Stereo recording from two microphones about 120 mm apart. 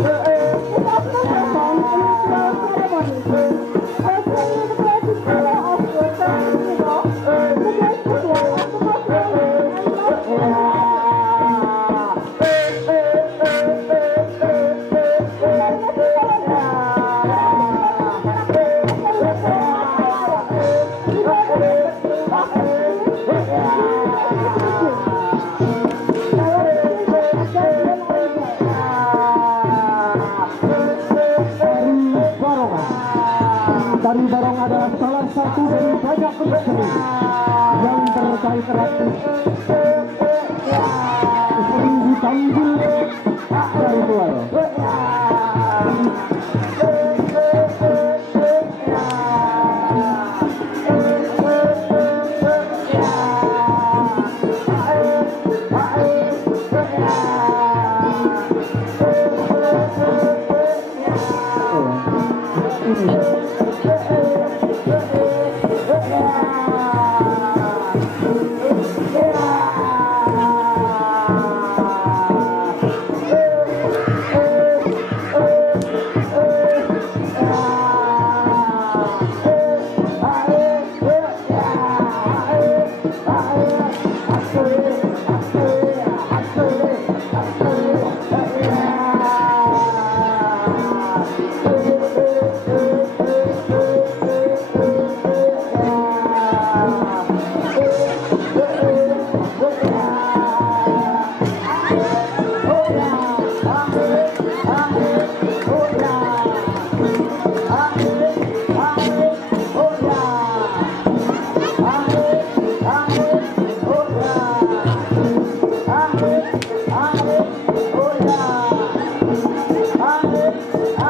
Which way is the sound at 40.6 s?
30° right (ahead or behind).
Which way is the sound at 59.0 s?
30° right (ahead or behind).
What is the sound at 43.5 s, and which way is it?
Music, 35° right (ahead or behind).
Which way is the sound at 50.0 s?
30° right (ahead or behind).